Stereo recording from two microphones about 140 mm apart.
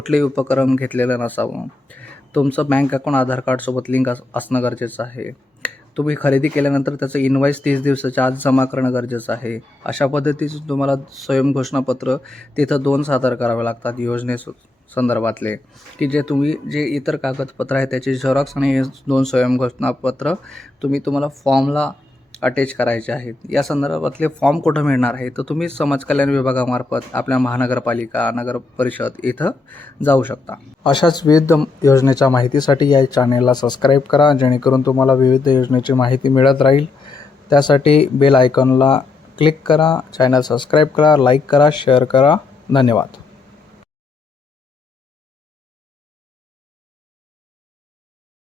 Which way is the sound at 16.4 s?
Centre (ahead or behind).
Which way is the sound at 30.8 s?
35° left (ahead or behind).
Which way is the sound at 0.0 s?
5° left (ahead or behind).